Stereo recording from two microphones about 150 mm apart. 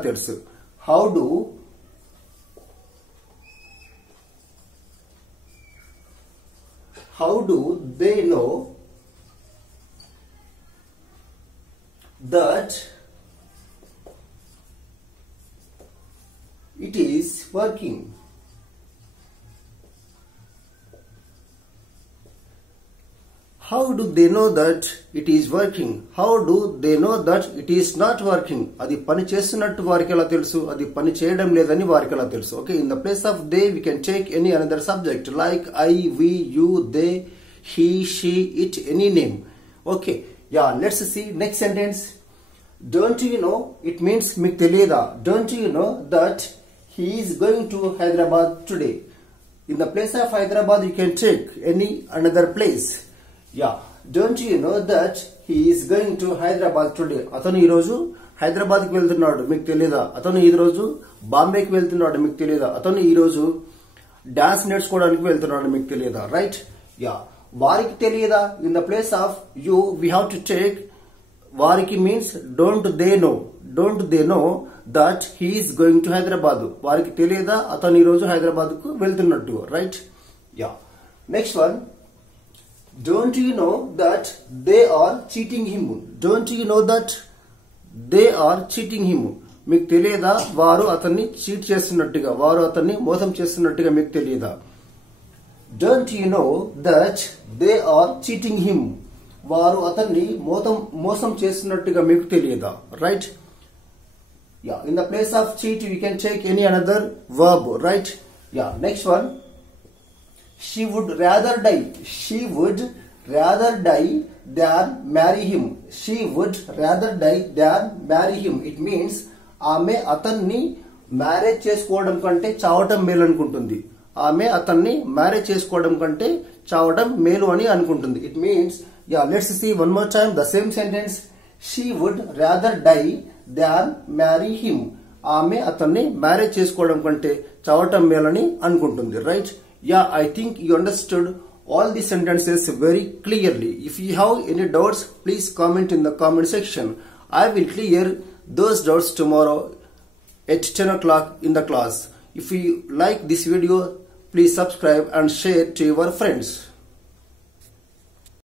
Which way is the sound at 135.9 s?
10° right (ahead or behind).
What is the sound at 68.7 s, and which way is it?
Speech, centre (ahead or behind).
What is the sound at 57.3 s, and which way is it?
A man's voice, 15° right (ahead or behind).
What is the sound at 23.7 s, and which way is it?
Speech, 10° right (ahead or behind).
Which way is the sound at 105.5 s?
10° right (ahead or behind).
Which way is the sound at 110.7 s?
Centre (ahead or behind).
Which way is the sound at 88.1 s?
10° right (ahead or behind).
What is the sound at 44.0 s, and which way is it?
Speech, 10° right (ahead or behind).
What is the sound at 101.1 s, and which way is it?
Speech, 5° right (ahead or behind).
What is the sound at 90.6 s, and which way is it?
Speech, 10° right (ahead or behind).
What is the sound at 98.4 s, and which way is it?
Speech, 20° right (ahead or behind).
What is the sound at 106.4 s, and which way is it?
Speech, 25° right (ahead or behind).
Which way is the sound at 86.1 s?
30° right (ahead or behind).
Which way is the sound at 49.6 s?
10° right (ahead or behind).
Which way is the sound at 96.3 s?
10° right (ahead or behind).